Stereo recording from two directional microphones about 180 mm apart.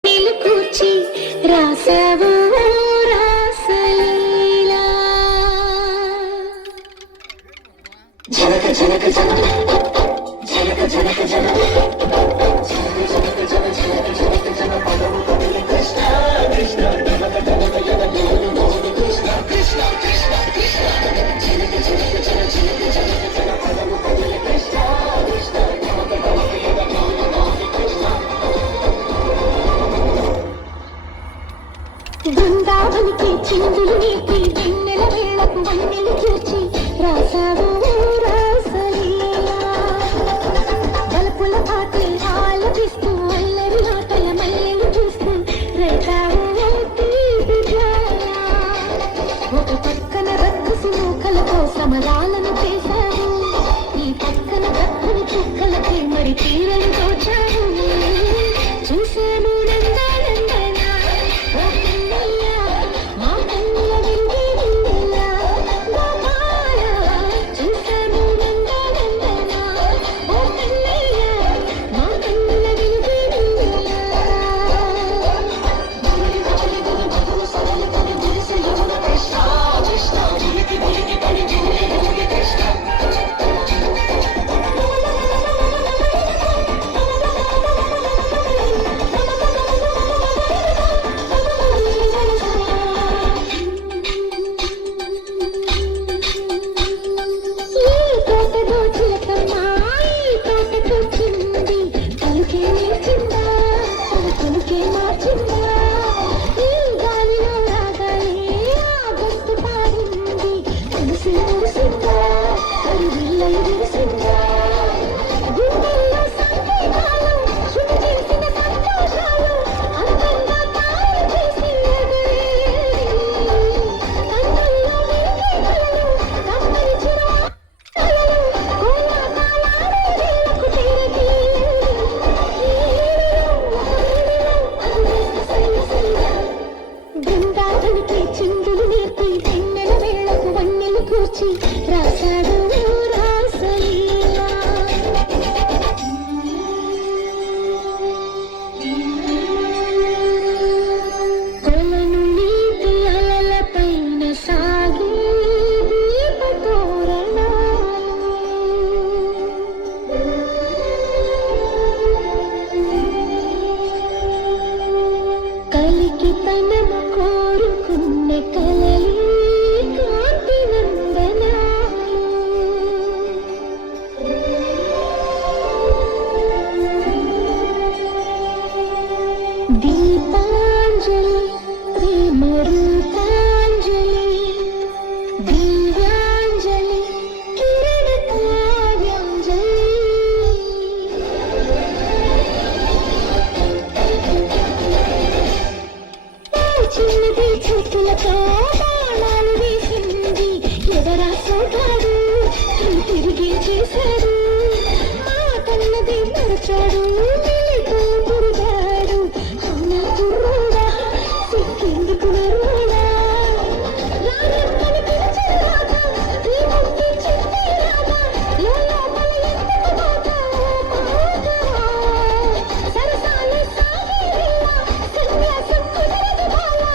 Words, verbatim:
బృందావనికి చిందులు నీటి వెన్నెల వేళకు వన్నెలు చేర్చి రాసావు రాసలీలా బలపుల పాటే ఆలపిస్తూ అల్లరి ఆటల మల్లెలు చూస్తూ రేతావు తీపి జ్వాల ఒక పక్కన రక్కసి మూకలతో సమరాలను చేశావు ఈ పక్కన పక్కని చుక్కలకి మరి తీరలు తోచావు చూశాను రాసాడు రాసలీలా కొలను నీటి అలల పైన సాగి దీపతోరణాలు కలికి తనము కోరుకున్న కలలి దీపాంజలి ప్రేమ రూపాంజలి దివ్యాంజలి కిరణ కావ్యాంజలి చిన్నది చెట్టులతో బాణాలు వేసింది ఎవరా సోటాడు తిరిగి చేశాడు మా కన్నది మరచాడు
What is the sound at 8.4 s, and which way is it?
Music, 25° right (ahead or behind).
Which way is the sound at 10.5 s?
25° right (ahead or behind).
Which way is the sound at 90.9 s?
25° right (ahead or behind).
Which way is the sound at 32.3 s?
15° right (ahead or behind).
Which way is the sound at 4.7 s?
25° right (ahead or behind).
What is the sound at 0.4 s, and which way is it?
Music, 45° right (ahead or behind).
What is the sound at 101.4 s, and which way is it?
Music, 65° right (ahead or behind).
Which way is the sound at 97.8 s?
25° right (ahead or behind).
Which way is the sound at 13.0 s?
25° right (ahead or behind).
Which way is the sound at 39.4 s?
15° right (ahead or behind).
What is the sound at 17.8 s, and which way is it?
Music, 20° right (ahead or behind).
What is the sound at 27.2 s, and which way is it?
Music, 30° right (ahead or behind).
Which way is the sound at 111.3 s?
20° right (ahead or behind).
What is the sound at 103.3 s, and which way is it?
Music, 25° right (ahead or behind).